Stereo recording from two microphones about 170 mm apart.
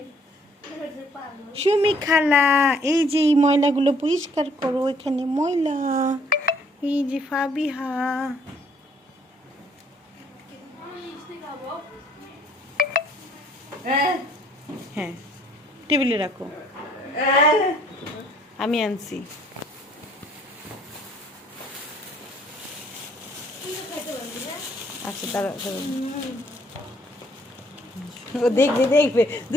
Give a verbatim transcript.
সুমি খালা এই যে এই ময়লাগুলো পরিষ্কার করো, এখানে ময়লা। এই যে ফাবিহা, হ্যাঁ টেবিলে রাখো, আমি আনছি। আচ্ছা তারা ও দেখবে দেখবে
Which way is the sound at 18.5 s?
Centre (ahead or behind).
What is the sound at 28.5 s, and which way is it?
Speech, 15° left (ahead or behind).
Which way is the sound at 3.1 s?
35° right (ahead or behind).